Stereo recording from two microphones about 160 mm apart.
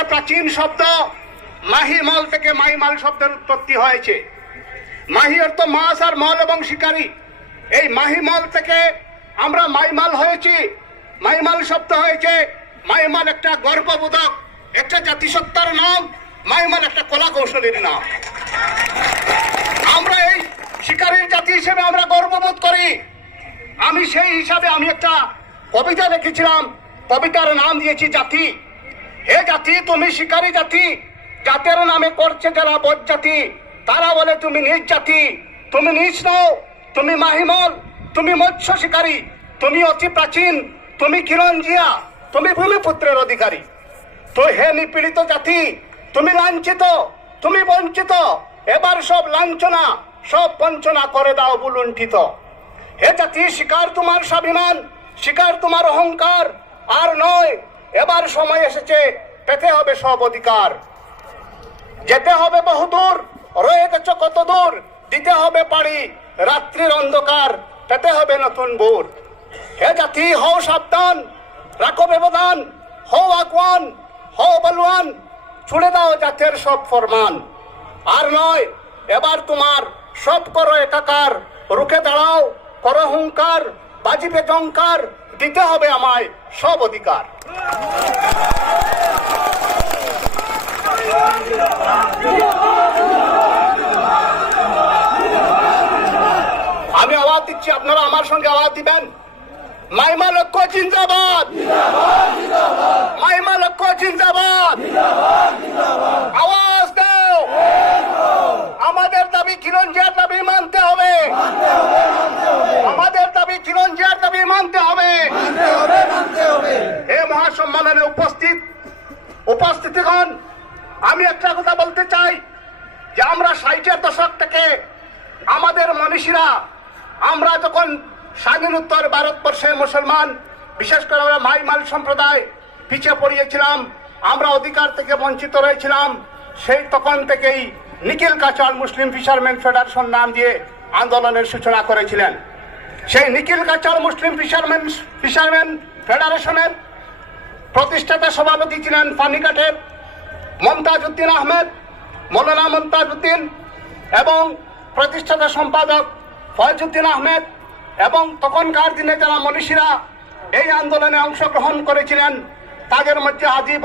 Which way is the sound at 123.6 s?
25° right (ahead or behind).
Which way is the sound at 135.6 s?
5° right (ahead or behind).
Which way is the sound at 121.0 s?
30° right (ahead or behind).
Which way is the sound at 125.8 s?
25° right (ahead or behind).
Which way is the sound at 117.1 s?
25° right (ahead or behind).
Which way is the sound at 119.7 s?
35° right (ahead or behind).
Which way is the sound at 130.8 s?
30° right (ahead or behind).